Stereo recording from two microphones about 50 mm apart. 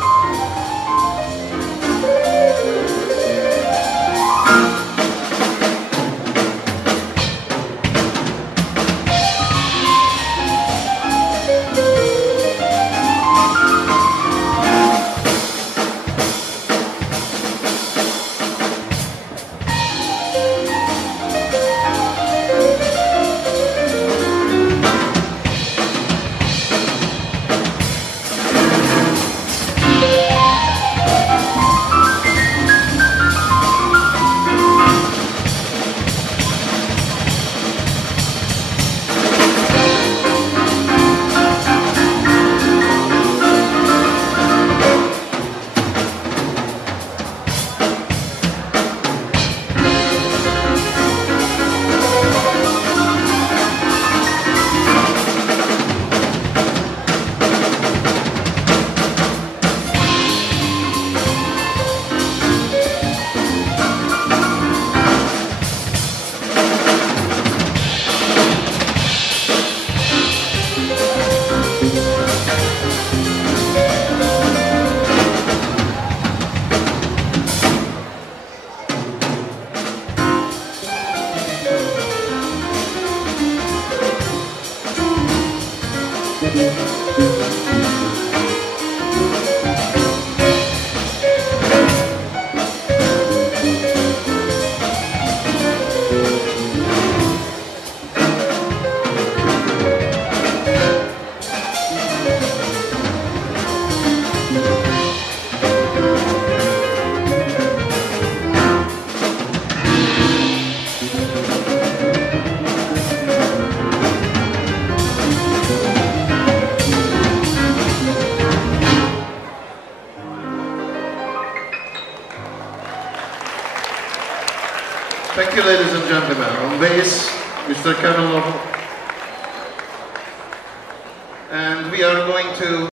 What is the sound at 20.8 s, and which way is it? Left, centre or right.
Music, centre.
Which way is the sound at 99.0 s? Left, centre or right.
Centre.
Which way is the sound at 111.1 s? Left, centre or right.
Centre.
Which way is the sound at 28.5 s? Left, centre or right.
Centre.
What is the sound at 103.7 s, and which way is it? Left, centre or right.
Music, centre.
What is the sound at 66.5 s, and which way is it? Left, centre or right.
Drum kit, centre.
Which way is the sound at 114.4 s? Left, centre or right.
Centre.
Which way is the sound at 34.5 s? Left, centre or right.
Centre.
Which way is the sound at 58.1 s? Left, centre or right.
Centre.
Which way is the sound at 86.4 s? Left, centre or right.
Centre.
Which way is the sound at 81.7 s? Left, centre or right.
Centre.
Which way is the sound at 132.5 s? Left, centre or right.
Right.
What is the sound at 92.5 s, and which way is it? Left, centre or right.
Music, centre.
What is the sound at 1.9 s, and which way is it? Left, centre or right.
Music, centre.